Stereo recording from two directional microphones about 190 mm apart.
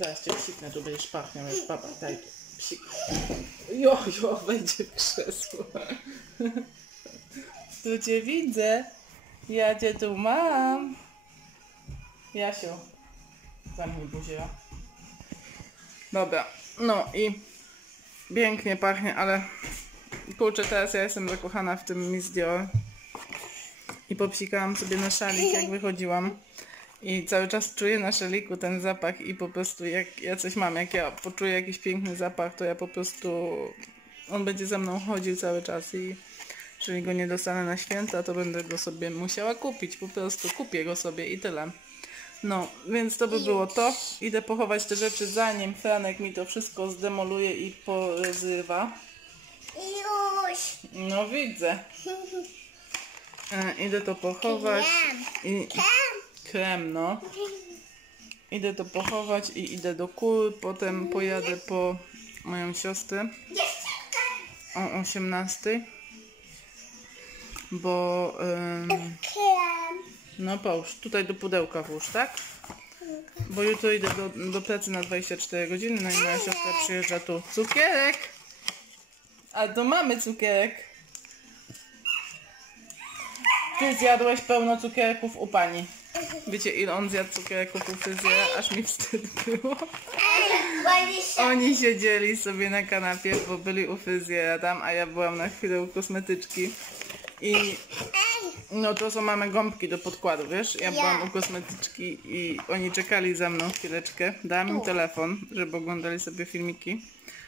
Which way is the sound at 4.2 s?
10° right (ahead or behind).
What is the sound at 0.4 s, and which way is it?
Speech, 10° right (ahead or behind).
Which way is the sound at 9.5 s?
25° right (ahead or behind).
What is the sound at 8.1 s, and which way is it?
Music, 35° right (ahead or behind).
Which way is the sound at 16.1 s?
10° left (ahead or behind).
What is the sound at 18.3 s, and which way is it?
Speech, 10° left (ahead or behind).